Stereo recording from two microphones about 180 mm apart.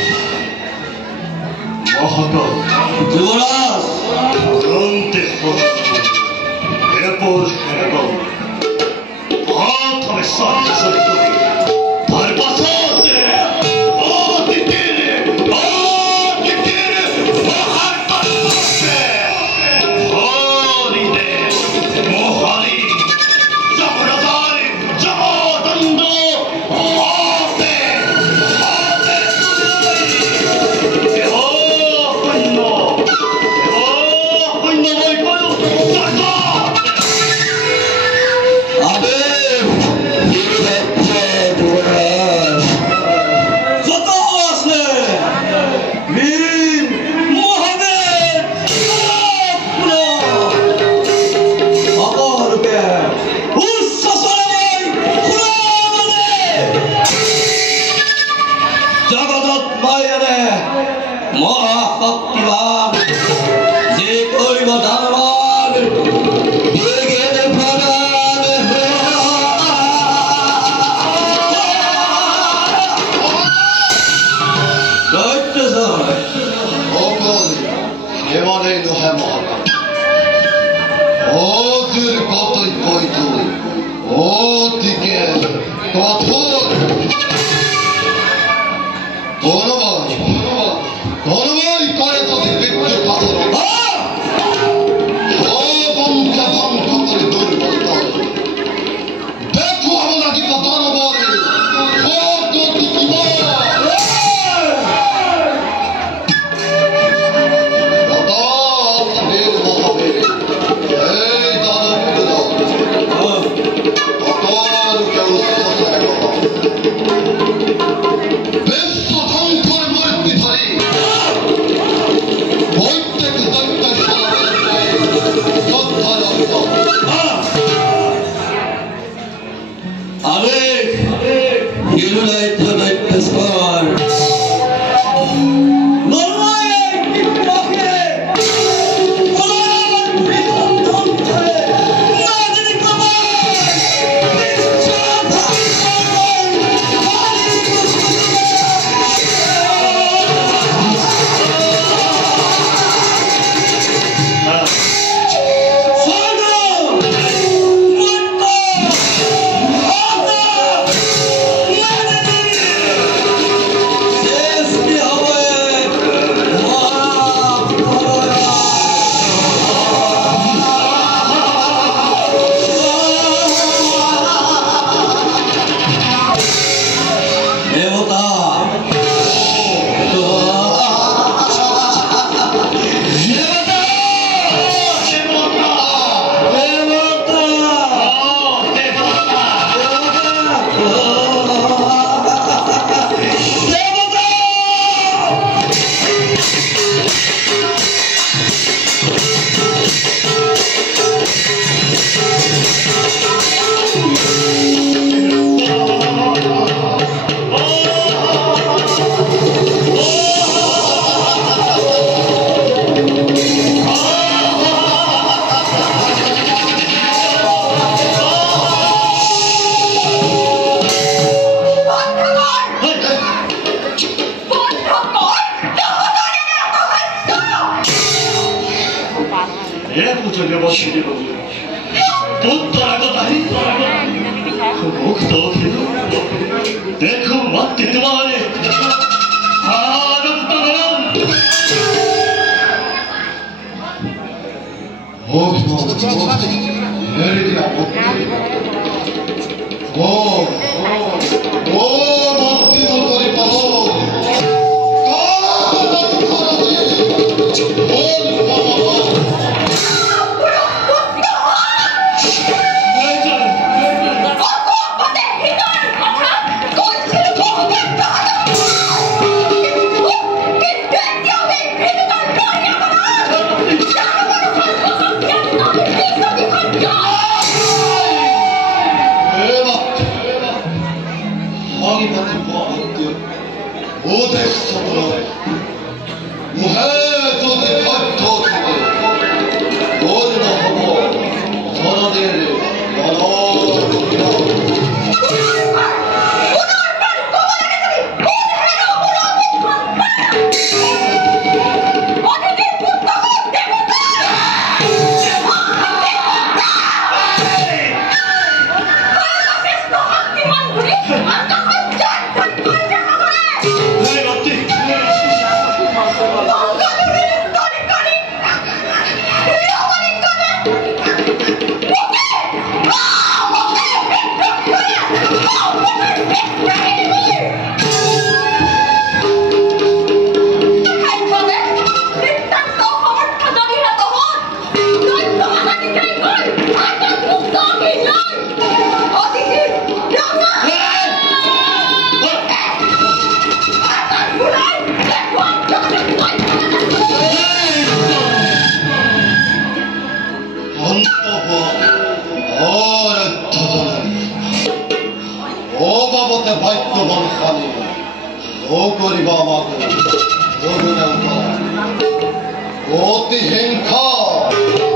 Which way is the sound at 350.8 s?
65° left (ahead or behind).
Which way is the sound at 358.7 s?
65° left (ahead or behind).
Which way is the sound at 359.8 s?
65° left (ahead or behind).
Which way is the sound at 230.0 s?
65° left (ahead or behind).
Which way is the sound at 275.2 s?
65° left (ahead or behind).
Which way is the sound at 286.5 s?
65° left (ahead or behind).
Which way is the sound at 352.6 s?
65° left (ahead or behind).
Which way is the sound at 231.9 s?
65° left (ahead or behind).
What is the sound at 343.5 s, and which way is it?
Music, 65° left (ahead or behind).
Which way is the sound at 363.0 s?
65° left (ahead or behind).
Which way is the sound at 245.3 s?
65° left (ahead or behind).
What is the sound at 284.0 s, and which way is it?
Music, 70° left (ahead or behind).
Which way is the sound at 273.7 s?
65° left (ahead or behind).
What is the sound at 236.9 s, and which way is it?
A man's voice, 65° left (ahead or behind).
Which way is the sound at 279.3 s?
65° left (ahead or behind).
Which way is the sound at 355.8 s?
65° left (ahead or behind).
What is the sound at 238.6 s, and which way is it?
Music, 65° left (ahead or behind).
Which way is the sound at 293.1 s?
65° left (ahead or behind).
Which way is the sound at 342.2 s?
70° left (ahead or behind).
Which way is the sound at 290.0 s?
65° left (ahead or behind).